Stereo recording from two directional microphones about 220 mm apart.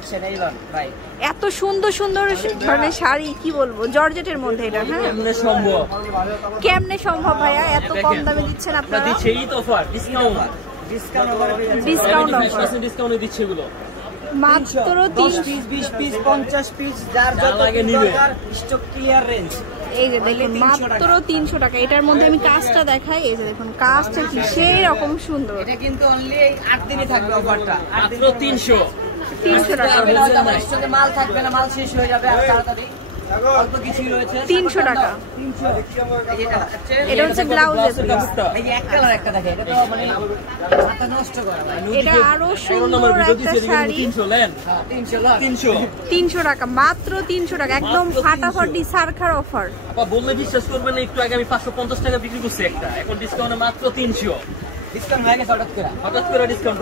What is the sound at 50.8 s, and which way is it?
Speech, 5° left (ahead or behind).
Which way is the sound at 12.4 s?
20° right (ahead or behind).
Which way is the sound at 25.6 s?
45° right (ahead or behind).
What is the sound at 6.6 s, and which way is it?
Speech, 5° right (ahead or behind).